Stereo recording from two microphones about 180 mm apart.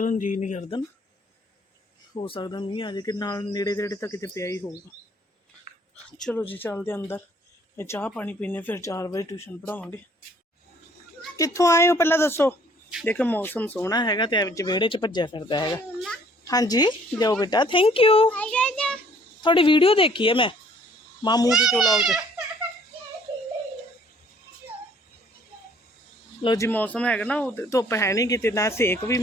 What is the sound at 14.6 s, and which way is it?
Speech, 25° left (ahead or behind).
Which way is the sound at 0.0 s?
45° left (ahead or behind).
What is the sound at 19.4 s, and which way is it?
Speech, 30° left (ahead or behind).